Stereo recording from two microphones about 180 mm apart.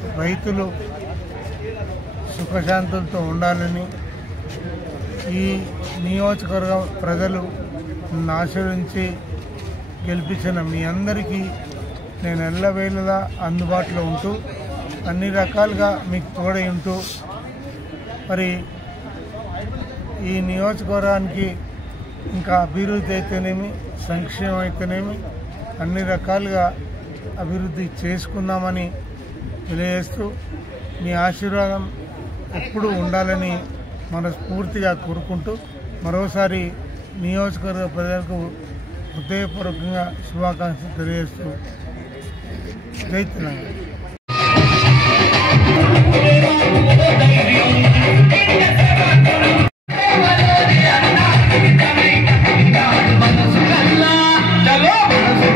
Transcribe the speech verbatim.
రైతులు సుఖశాంతులతో ఉండాలని ఈ నియోజకవర్గ ప్రజలు ఆశీర్వదించి గెలిపించిన మీ అందరికీ నేను ఎల్లవేళలా అందుబాటులో ఉంటూ అన్ని రకాలుగా మీకు తోడై ఉంటూ మరి ఈ నియోజకవర్గానికి ఇంకా అభివృద్ధి అయితేనేమి సంక్షేమం అయితేనేమి అన్ని రకాలుగా అభివృద్ధి చేసుకుందామని తెలియజేస్తూ మీ ఆశీర్వాదం ఎప్పుడూ ఉండాలని మనస్ఫూర్తిగా కోరుకుంటూ మరోసారి నియోజకవర్గ ప్రజలకు హృదయపూర్వకంగా శుభాకాంక్షలు తెలియజేస్తూ జై తెలంగాణ.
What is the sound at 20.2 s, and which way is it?
Speech, 10° left (ahead or behind).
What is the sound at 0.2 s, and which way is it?
Speech, 5° left (ahead or behind).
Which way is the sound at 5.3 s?
10° left (ahead or behind).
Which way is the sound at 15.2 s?
10° left (ahead or behind).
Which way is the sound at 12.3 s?
10° left (ahead or behind).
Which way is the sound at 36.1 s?
10° left (ahead or behind).